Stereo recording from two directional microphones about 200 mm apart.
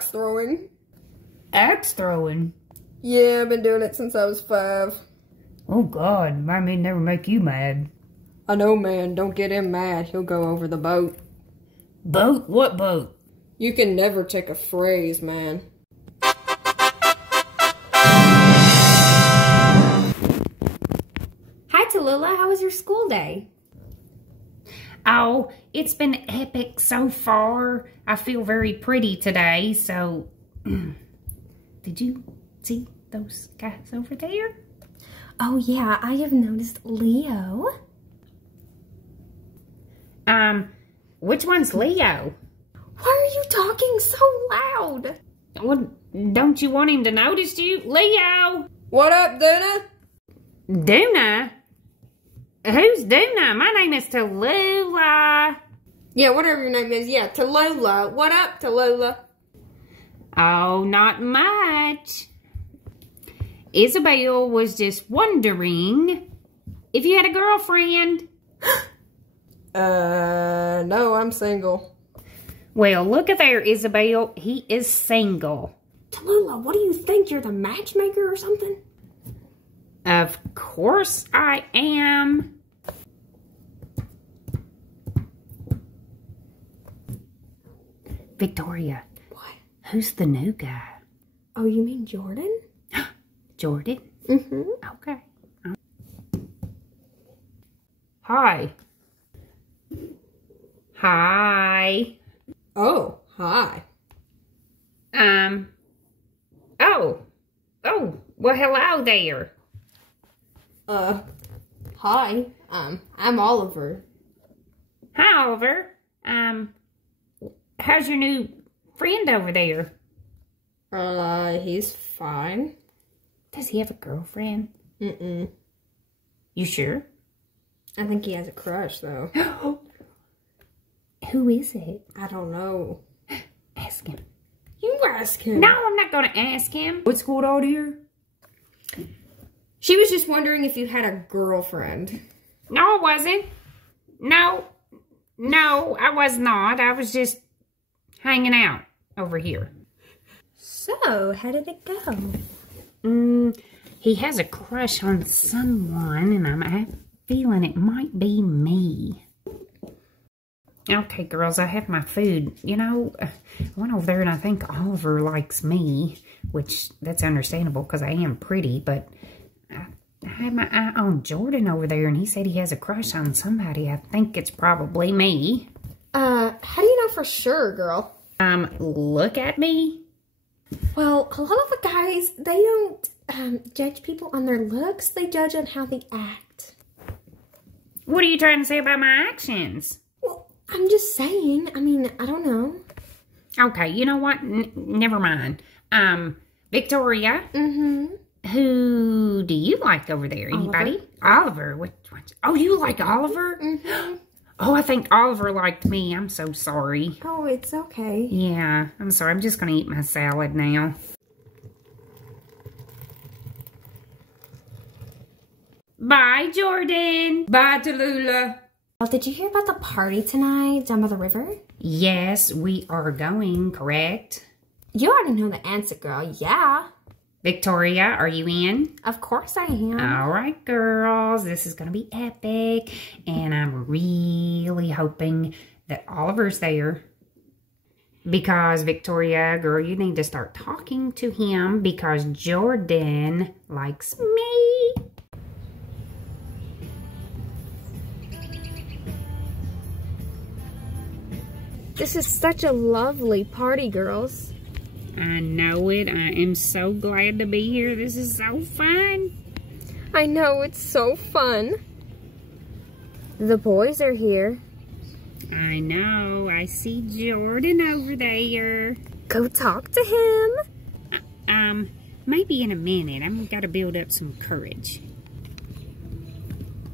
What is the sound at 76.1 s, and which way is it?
Speech, 30° right (ahead or behind).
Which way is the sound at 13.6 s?
25° right (ahead or behind).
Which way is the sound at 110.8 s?
30° right (ahead or behind).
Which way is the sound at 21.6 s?
30° right (ahead or behind).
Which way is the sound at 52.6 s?
10° left (ahead or behind).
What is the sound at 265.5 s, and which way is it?
Speech, 45° right (ahead or behind).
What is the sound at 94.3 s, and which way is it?
A woman's voice, 20° right (ahead or behind).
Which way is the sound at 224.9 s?
25° right (ahead or behind).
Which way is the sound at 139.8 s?
35° right (ahead or behind).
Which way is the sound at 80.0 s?
10° left (ahead or behind).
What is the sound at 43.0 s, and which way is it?
A woman's voice, 20° right (ahead or behind).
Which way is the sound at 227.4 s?
Centre (ahead or behind).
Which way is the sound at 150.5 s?
25° right (ahead or behind).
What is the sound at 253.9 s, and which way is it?
A woman's voice, 15° right (ahead or behind).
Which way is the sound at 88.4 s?
Centre (ahead or behind).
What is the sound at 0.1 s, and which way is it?
Speech, 25° right (ahead or behind).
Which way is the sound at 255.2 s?
40° right (ahead or behind).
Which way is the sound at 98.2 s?
10° left (ahead or behind).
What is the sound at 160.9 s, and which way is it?
Speech, 15° left (ahead or behind).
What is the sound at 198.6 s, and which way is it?
A woman's voice, 5° left (ahead or behind).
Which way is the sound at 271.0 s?
40° right (ahead or behind).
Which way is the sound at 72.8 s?
5° left (ahead or behind).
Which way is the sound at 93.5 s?
Centre (ahead or behind).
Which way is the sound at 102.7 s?
30° right (ahead or behind).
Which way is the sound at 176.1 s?
20° right (ahead or behind).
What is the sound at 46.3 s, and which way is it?
Speech, 20° left (ahead or behind).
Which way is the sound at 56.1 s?
35° right (ahead or behind).